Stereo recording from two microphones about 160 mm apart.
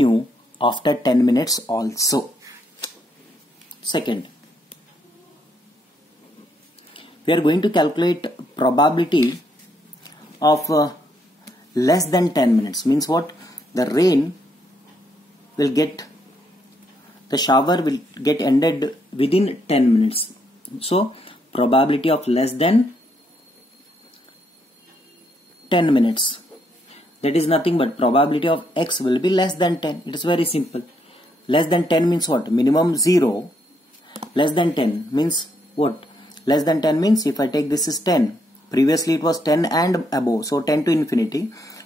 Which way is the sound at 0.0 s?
30° left (ahead or behind).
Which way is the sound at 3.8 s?
30° left (ahead or behind).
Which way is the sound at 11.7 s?
20° left (ahead or behind).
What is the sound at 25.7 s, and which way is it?
Speech, 30° left (ahead or behind).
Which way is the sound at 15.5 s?
20° left (ahead or behind).